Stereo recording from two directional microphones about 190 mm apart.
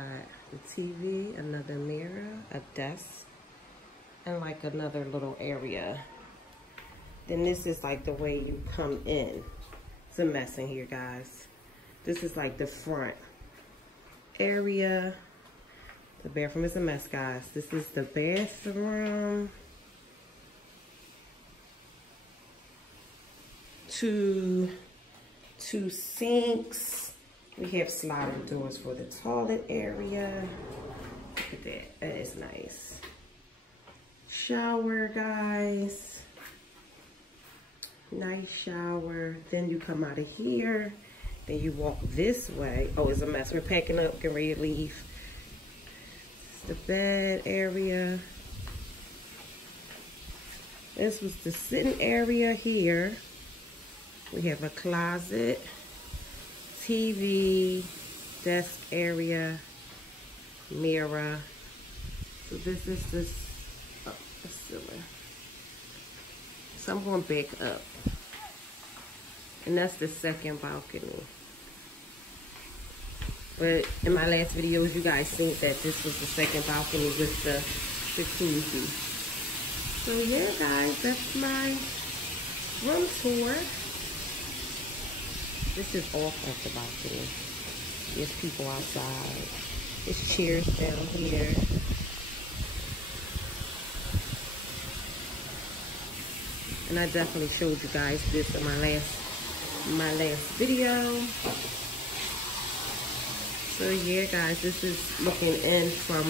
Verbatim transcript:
A T V, another mirror, a desk, and like another little area. Then this is like the way you come in. It's a mess in here, guys. This is like the front area. The bathroom is a mess, guys. This is the bathroom. Two, two sinks. We have sliding doors for the toilet area. Look at that. That is nice. Shower, guys. Nice shower. Then you come out of here. Then you walk this way. Oh, it's a mess. We're packing up, getting ready to leave. This is the bed area. This was the sitting area here. We have a closet, T V, desk area, mirror. So this is this, oh, the ceiling. So I'm going back up. And that's the second balcony. But in my last videos, you guys think that this was the second balcony with the jacuzzi. So yeah, guys, that's my room tour. This is off of the balcony. There's people outside. There's chairs down here. And I definitely showed you guys this in my last my last video. So yeah, guys, this is looking in from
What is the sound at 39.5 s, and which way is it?
Speech, 10° left (ahead or behind).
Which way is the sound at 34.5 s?
15° left (ahead or behind).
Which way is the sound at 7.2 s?
15° left (ahead or behind).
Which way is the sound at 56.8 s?
10° left (ahead or behind).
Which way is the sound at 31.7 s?
10° left (ahead or behind).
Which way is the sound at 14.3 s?
15° left (ahead or behind).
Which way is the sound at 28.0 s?
10° left (ahead or behind).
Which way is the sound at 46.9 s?
15° left (ahead or behind).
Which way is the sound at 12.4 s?
15° left (ahead or behind).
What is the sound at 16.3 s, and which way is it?
Speech, 10° left (ahead or behind).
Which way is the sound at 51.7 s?
15° left (ahead or behind).